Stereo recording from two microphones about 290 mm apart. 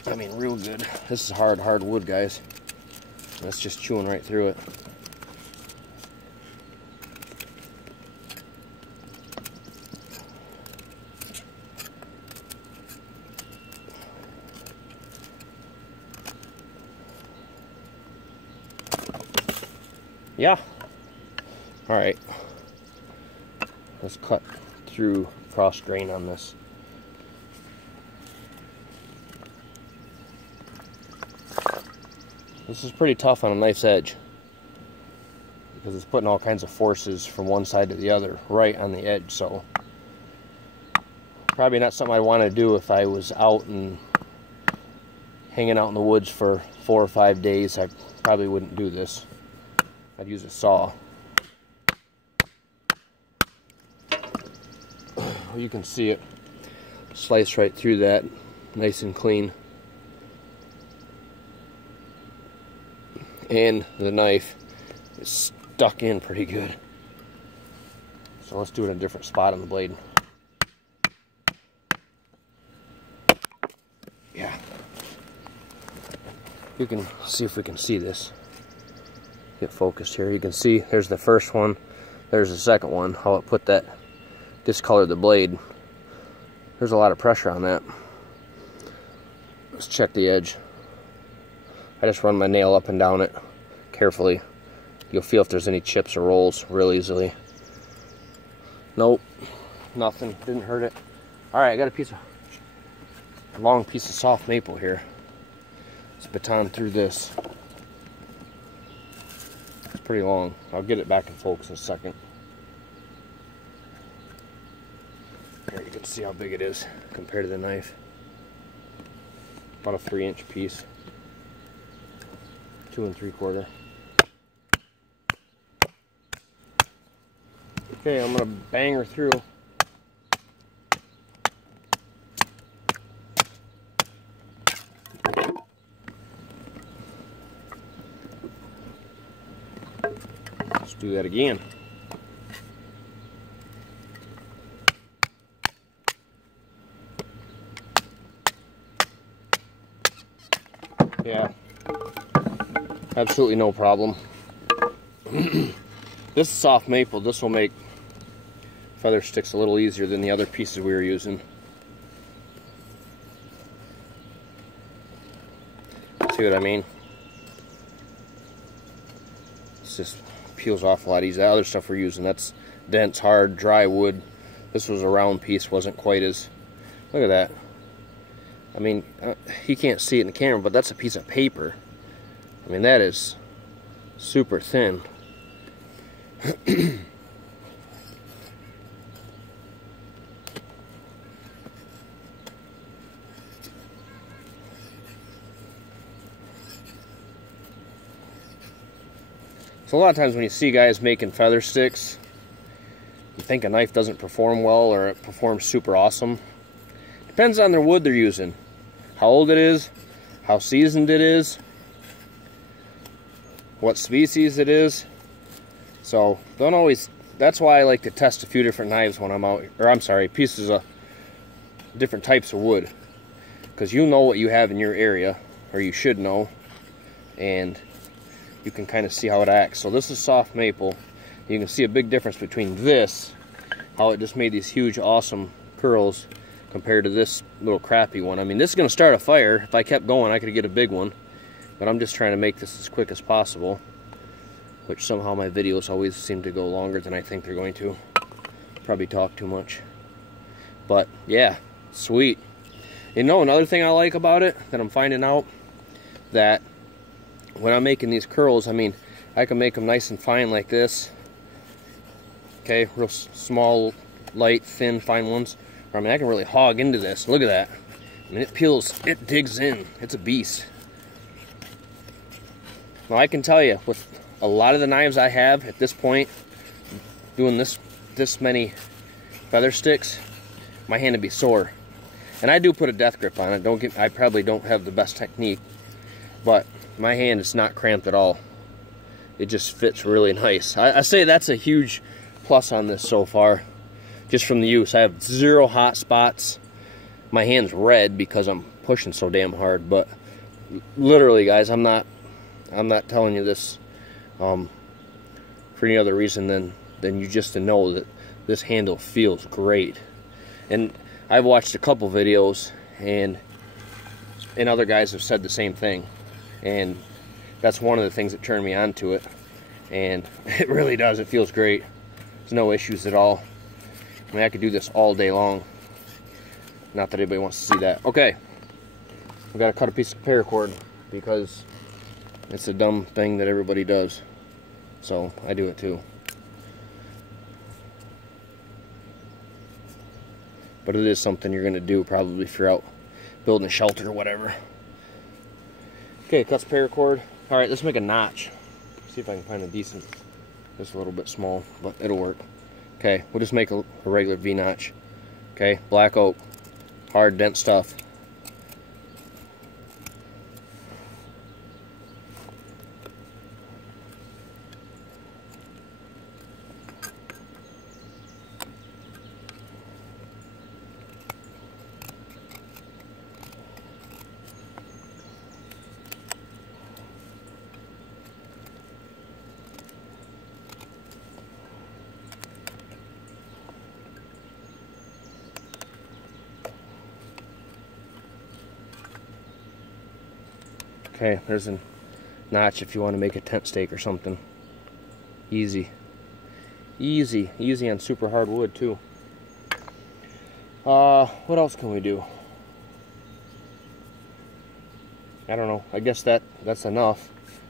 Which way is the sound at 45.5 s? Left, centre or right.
Left.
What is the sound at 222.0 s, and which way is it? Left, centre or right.
Speech, left.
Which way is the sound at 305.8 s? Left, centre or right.
Left.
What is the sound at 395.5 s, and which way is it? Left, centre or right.
Speech, left.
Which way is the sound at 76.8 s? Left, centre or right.
Centre.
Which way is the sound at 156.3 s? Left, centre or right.
Left.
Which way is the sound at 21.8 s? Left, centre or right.
Left.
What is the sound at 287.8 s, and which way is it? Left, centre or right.
Speech, left.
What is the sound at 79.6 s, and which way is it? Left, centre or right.
Speech, centre.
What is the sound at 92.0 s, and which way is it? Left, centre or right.
Speech, centre.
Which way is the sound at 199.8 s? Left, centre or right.
Left.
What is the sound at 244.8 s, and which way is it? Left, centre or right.
Speech, left.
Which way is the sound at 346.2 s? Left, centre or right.
Left.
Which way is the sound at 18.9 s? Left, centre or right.
Right.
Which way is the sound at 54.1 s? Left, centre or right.
Right.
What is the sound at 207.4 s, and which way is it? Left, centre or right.
Speech, left.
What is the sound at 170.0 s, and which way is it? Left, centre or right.
Speech, left.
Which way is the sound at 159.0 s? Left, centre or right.
Left.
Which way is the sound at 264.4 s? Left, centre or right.
Left.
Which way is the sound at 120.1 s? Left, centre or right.
Left.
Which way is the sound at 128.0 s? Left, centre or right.
Left.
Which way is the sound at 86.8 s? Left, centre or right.
Centre.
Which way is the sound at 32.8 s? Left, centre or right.
Left.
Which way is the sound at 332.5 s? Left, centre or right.
Left.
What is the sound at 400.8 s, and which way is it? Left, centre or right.
Speech, left.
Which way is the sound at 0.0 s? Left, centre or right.
Left.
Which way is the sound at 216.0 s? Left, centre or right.
Left.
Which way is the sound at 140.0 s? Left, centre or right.
Centre.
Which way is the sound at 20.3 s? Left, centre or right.
Left.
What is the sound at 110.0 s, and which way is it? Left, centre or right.
Speech, left.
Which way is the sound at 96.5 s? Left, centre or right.
Centre.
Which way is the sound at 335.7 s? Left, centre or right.
Left.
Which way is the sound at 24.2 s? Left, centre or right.
Left.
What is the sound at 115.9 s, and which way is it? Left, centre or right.
Speech, left.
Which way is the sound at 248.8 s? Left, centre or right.
Left.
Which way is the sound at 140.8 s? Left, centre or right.
Left.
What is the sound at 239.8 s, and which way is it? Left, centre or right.
Speech, left.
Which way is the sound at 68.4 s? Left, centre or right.
Left.